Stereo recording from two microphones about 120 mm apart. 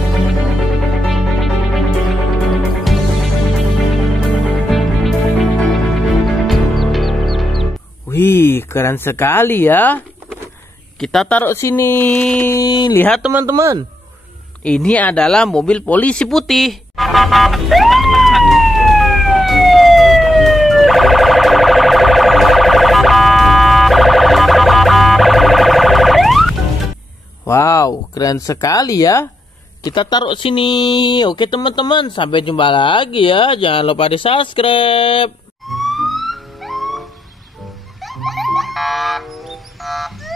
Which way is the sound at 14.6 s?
10° left (ahead or behind).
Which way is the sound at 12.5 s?
35° left (ahead or behind).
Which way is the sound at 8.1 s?
20° left (ahead or behind).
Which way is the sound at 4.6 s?
Centre (ahead or behind).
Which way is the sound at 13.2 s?
20° right (ahead or behind).